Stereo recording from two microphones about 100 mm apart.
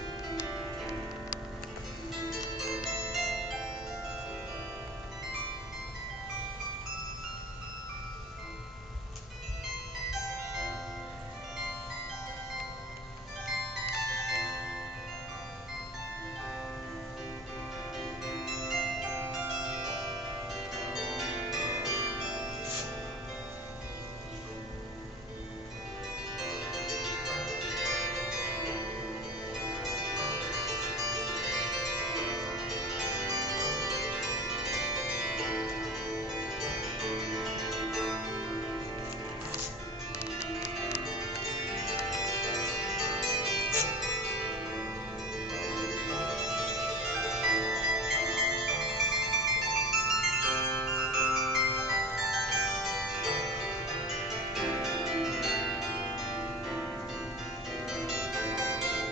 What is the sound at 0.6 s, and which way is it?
Music, 5° right (ahead or behind).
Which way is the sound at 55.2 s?
Centre (ahead or behind).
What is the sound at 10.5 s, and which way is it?
Music, 5° right (ahead or behind).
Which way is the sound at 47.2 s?
5° right (ahead or behind).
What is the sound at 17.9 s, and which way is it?
Music, centre (ahead or behind).